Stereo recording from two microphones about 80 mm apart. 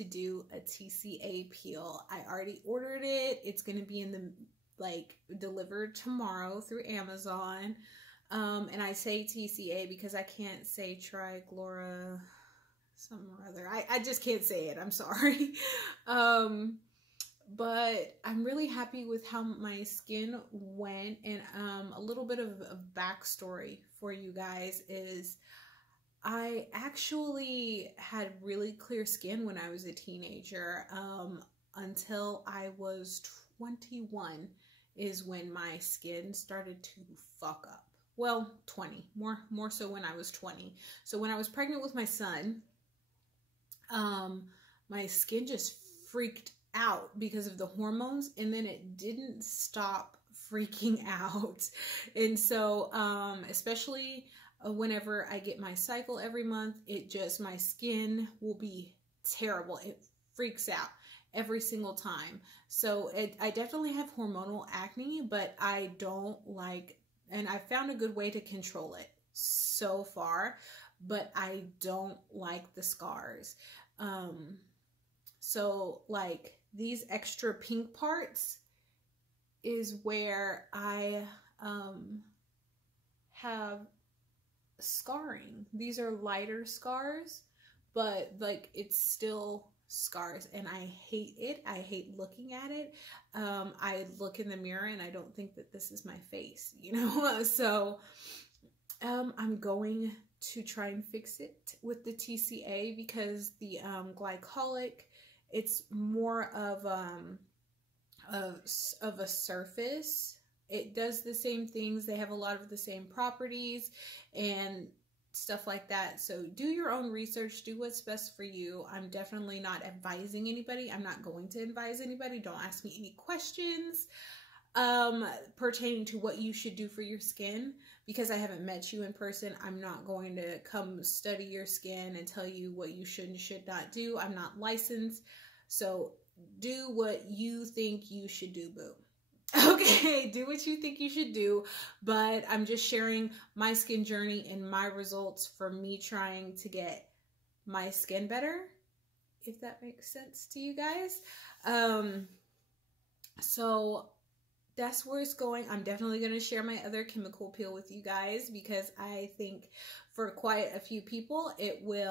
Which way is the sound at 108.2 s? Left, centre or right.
Right.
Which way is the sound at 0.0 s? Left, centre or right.
Right.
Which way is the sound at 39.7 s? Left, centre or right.
Right.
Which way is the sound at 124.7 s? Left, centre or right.
Right.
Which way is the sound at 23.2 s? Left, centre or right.
Right.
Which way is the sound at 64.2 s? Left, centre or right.
Right.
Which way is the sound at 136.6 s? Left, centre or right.
Right.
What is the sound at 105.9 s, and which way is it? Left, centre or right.
Speech, right.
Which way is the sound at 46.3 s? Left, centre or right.
Right.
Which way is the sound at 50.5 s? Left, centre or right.
Right.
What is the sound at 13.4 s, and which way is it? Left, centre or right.
Speech, right.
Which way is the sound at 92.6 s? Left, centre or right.
Right.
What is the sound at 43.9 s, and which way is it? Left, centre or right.
A woman's voice, right.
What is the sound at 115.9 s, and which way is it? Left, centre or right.
Speech, right.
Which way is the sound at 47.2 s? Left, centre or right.
Right.